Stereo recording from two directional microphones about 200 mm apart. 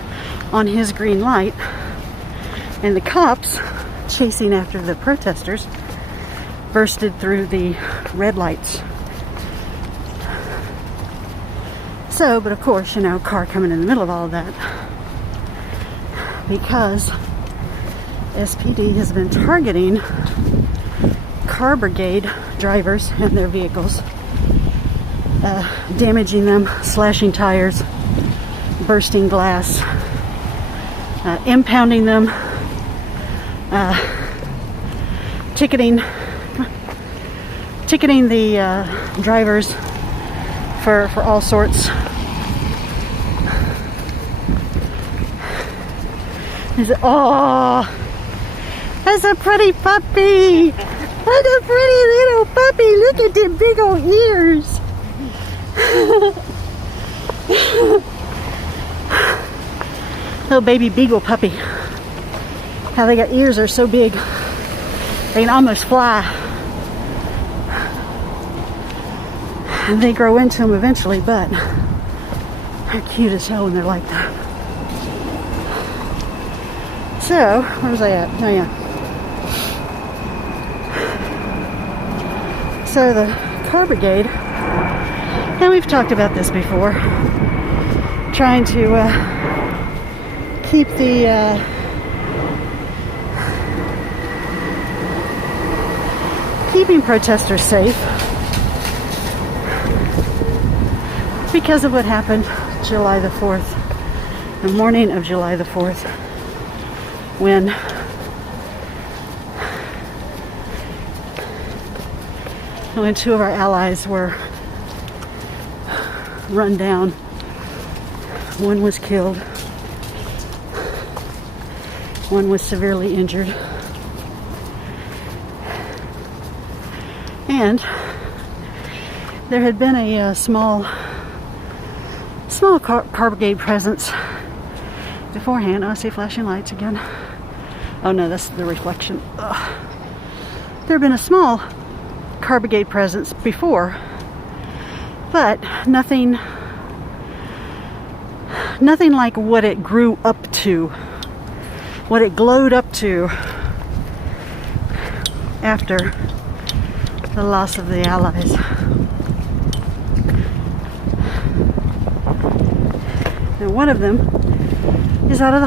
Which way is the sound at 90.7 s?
20° right (ahead or behind).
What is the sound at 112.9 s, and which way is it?
Speech, 5° right (ahead or behind).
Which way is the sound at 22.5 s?
20° right (ahead or behind).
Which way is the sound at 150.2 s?
10° right (ahead or behind).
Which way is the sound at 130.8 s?
5° right (ahead or behind).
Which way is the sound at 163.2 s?
15° right (ahead or behind).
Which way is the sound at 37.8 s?
5° right (ahead or behind).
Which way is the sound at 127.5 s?
5° right (ahead or behind).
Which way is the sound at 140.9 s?
15° right (ahead or behind).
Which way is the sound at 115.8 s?
25° right (ahead or behind).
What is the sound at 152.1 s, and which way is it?
Speech, 15° left (ahead or behind).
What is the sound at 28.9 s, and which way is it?
Speech, 20° right (ahead or behind).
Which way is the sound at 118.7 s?
10° right (ahead or behind).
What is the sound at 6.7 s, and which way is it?
Speech, 10° right (ahead or behind).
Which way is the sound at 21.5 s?
15° right (ahead or behind).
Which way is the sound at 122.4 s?
10° right (ahead or behind).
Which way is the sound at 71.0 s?
20° right (ahead or behind).